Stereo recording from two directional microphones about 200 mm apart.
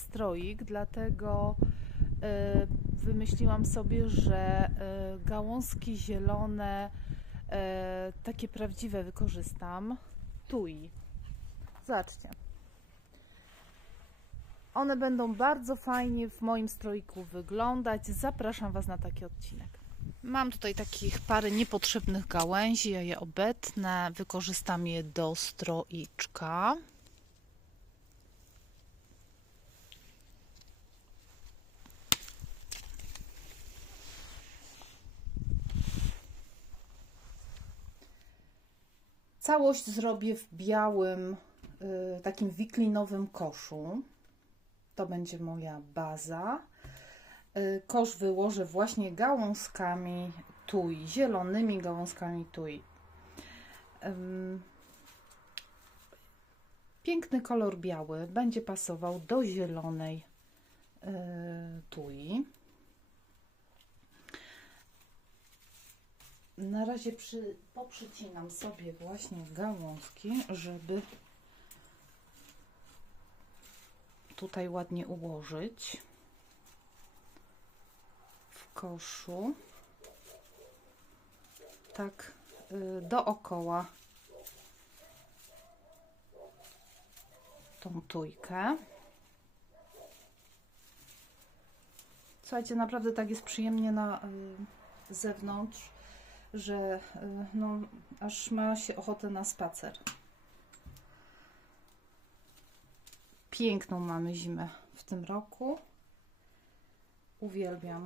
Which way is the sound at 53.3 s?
10° right (ahead or behind).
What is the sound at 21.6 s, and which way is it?
Speech, centre (ahead or behind).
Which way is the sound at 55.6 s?
10° right (ahead or behind).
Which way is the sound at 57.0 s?
Centre (ahead or behind).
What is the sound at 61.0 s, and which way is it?
Speech, 15° right (ahead or behind).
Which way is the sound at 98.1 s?
35° right (ahead or behind).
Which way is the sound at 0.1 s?
Centre (ahead or behind).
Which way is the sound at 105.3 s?
35° right (ahead or behind).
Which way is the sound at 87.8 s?
10° left (ahead or behind).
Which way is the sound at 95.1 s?
45° right (ahead or behind).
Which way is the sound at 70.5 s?
35° right (ahead or behind).